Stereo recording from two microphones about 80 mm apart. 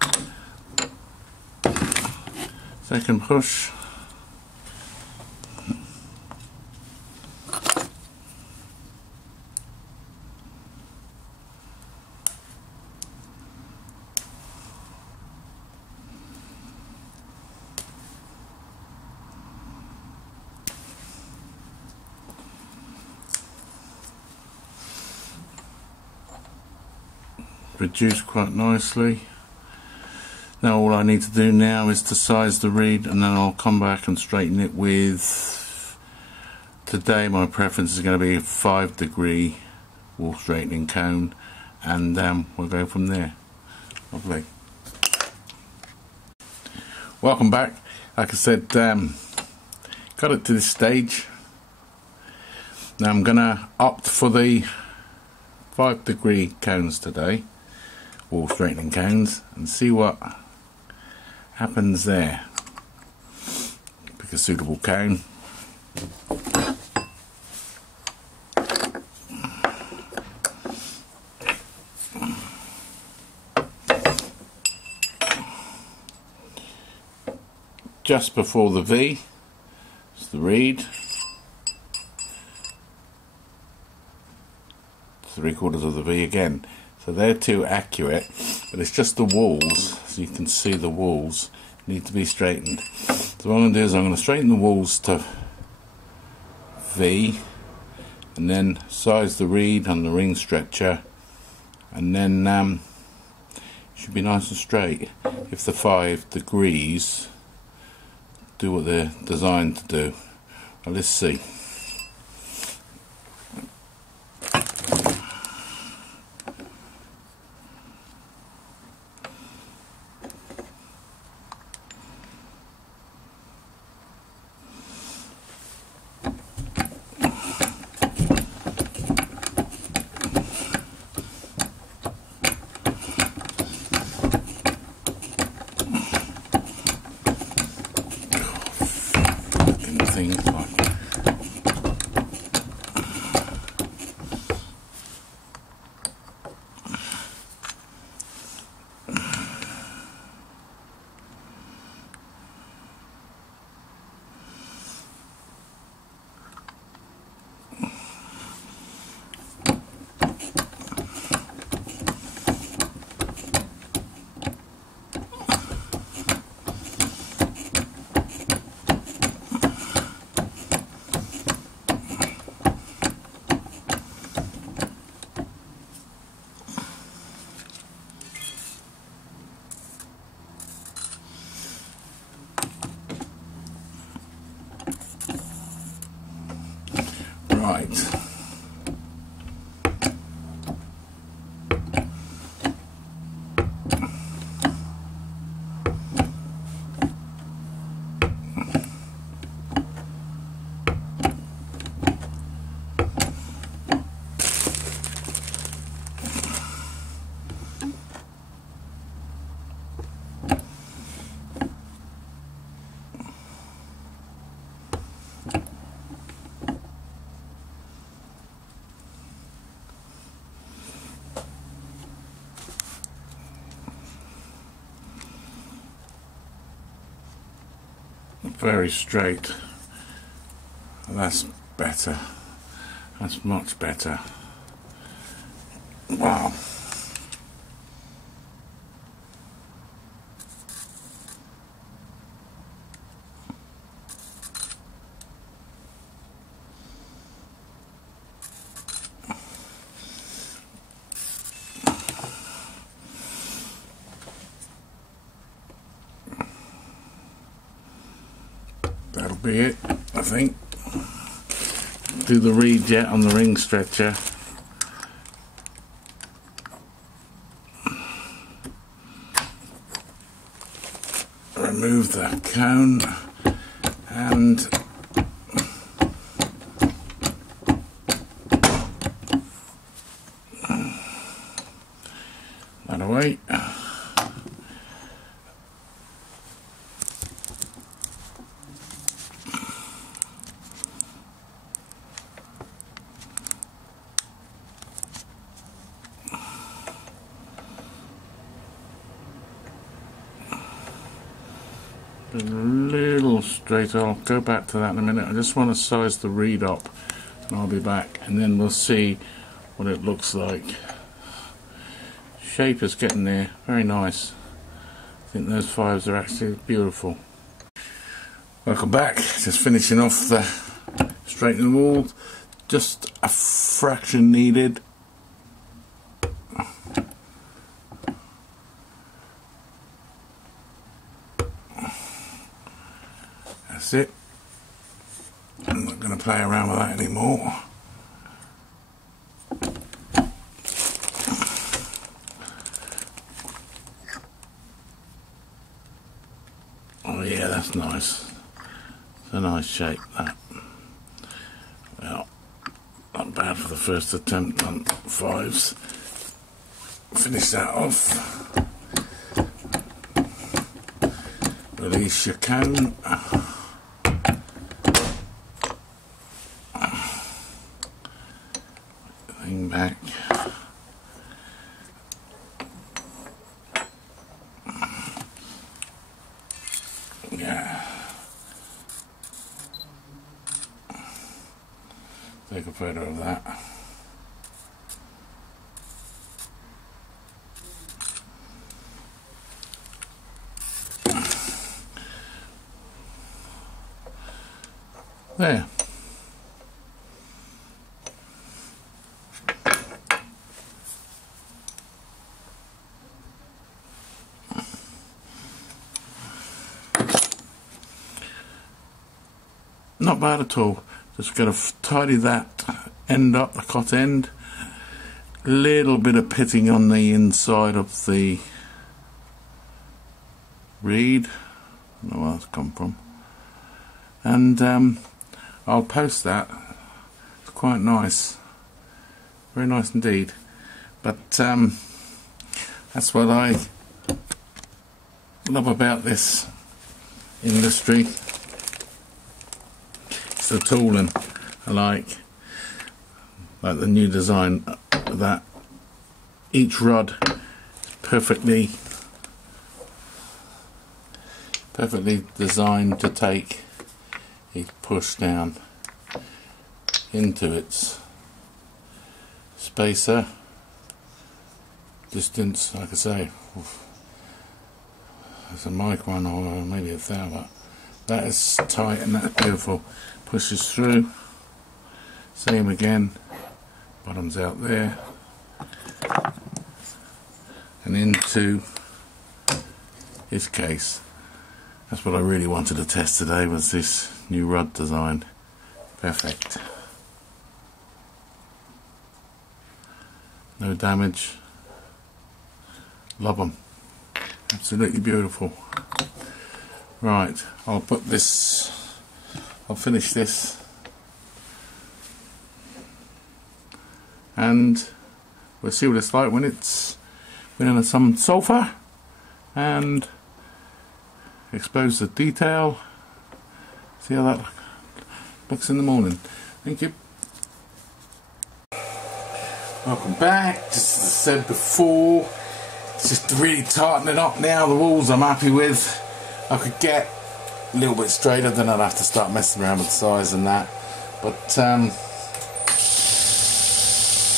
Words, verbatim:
Second push. Reduced quite nicely. Now all I need to do now is to size the reed, and then I'll come back and straighten it with, today my preference is going to be a five degree wool straightening cone, and um, we'll go from there. Lovely. Welcome back. Like I said, um, got it to this stage. Now I'm going to opt for the five degree cones today, wool straightening cones, and see what happens there. Pick a suitable cone. Just before the V is the reed. Three quarters of the V again. So they're too accurate, but it's just the walls, so you can see the walls need to be straightened. So what I'm going to do is I'm going to straighten the walls to V, and then size the reed on the ring stretcher, and then um, it should be nice and straight if the five degrees do what they're designed to do. Well, let's see. Right. Very straight. That's better. That's much better. Wow. That'll be it, I think. Do the reed yet on the ring stretcher. Remove the cone and that away. A little straight. I'll go back to that in a minute. I just want to size the reed up and I'll be back, and then we'll see what it looks like. Shape is getting there, very nice. I think those fives are actually beautiful. Welcome back. Just finishing off the straightening the wall. Just a fraction needed. That's it. I'm not going to play around with that anymore. Oh yeah, that's nice. It's a nice shape, that. Well, not bad for the first attempt on fives. Finish that off. Release your cone. Thing back. Yeah. Take a photo of that. There. Not bad at all. Just going to tidy that end up, the cot end. Little bit of pitting on the inside of the reed. I don't know where that's come from. And um, I'll post that. It's quite nice. Very nice indeed. But um, that's what I love about this industry. It's the tooling I like. Like the new design of that. Each rod is perfectly perfectly designed to take each push down into its spacer distance. Like I say, it's a mic one or maybe a thou, but that is tight and that's beautiful. Pushes through. Same again. Bottom's out there and into his case. That's what I really wanted to test today, was this new rod design. Perfect. No damage. Love them. Absolutely beautiful. Right, I'll put this, I'll finish this and we'll see what it's like when it's been in some sulphur and expose the detail. See how that looks in the morning. Thank you. Welcome back. Just as I said before, just really tighten it up now. The walls I'm happy with. I could get a little bit straighter, then I'd have to start messing around with the size and that. But um,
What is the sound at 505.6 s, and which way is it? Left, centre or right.
Speech, left.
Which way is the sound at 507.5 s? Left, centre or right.
Left.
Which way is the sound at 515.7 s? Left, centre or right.
Left.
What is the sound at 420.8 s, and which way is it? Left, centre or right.
Speech, left.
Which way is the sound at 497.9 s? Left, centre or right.
Left.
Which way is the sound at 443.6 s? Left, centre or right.
Left.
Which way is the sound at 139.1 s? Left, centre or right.
Centre.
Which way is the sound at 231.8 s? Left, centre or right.
Left.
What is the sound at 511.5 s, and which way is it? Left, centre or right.
Speech, left.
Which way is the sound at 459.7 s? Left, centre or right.
Left.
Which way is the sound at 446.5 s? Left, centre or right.
Left.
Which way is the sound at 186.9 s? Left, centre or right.
Centre.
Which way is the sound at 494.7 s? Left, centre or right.
Left.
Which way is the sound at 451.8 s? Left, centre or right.
Left.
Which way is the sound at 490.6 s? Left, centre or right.
Left.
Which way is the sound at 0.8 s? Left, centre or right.
Centre.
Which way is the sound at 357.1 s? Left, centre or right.
Left.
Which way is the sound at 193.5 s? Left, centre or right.
Centre.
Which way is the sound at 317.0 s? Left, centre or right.
Left.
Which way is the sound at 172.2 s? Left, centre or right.
Centre.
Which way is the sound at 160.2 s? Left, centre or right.
Centre.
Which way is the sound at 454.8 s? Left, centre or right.
Left.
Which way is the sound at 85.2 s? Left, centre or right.
Left.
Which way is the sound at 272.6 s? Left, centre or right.
Left.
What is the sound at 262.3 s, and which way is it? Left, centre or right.
Speech, left.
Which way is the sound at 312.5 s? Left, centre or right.
Left.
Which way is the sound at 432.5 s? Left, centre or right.
Left.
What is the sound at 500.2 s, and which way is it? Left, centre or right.
Speech, left.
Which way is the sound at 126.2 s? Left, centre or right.
Right.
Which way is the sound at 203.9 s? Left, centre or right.
Right.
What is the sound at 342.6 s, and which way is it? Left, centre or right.
Crumpling, right.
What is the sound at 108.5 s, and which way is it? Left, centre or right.
Speech, left.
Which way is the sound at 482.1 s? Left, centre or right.
Left.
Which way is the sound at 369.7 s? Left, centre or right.
Left.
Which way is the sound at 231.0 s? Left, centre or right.
Left.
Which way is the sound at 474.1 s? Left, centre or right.
Left.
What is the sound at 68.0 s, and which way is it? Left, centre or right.
Tick-tock, centre.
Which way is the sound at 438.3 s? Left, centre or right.
Right.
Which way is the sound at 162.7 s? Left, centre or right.
Right.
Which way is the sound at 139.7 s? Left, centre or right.
Centre.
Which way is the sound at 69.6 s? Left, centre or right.
Centre.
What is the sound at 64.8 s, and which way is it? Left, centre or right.
Speech, left.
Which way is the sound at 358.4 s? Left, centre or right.
Right.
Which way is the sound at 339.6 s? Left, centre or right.
Right.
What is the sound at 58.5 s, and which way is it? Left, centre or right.
Speech, left.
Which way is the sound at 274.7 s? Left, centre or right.
Right.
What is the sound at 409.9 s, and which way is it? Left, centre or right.
A man's voice, left.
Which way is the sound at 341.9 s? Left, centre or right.
Right.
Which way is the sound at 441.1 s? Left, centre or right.
Centre.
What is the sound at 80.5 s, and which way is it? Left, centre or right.
Speech, left.